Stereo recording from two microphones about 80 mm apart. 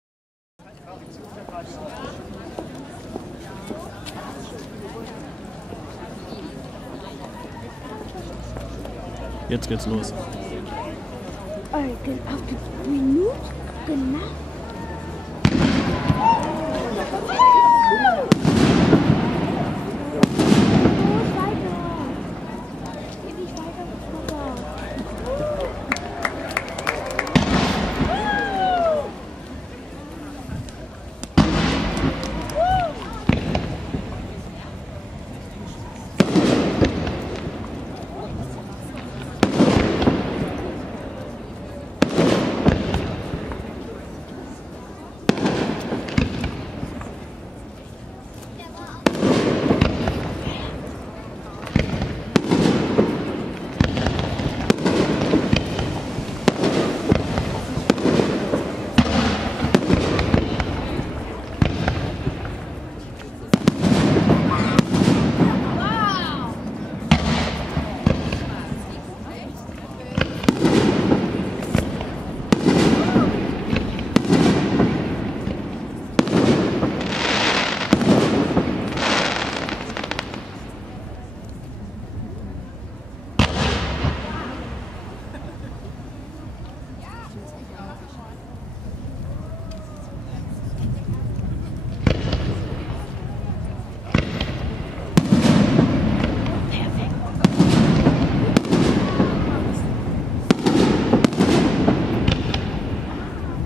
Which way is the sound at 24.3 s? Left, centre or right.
Centre.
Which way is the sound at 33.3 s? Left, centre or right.
Centre.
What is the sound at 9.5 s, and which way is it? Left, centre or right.
Speech, centre.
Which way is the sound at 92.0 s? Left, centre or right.
Centre.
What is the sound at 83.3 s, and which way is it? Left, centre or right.
Fireworks, centre.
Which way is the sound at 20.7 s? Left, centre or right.
Centre.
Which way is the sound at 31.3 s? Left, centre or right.
Centre.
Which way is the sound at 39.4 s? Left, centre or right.
Centre.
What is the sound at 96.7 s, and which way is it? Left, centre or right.
Vehicle, centre.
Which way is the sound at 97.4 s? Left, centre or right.
Centre.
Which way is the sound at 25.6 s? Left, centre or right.
Centre.